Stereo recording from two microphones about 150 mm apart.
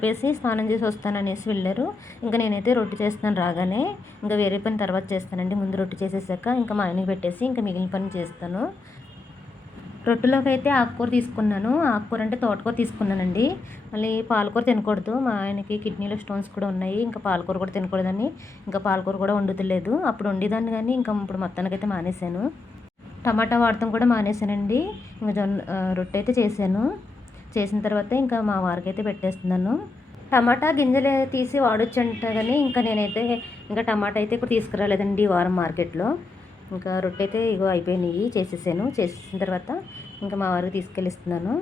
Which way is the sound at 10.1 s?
15° left (ahead or behind).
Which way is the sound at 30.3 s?
15° left (ahead or behind).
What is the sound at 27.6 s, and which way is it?
A woman's voice, 15° left (ahead or behind).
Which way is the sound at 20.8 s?
15° left (ahead or behind).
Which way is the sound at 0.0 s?
15° left (ahead or behind).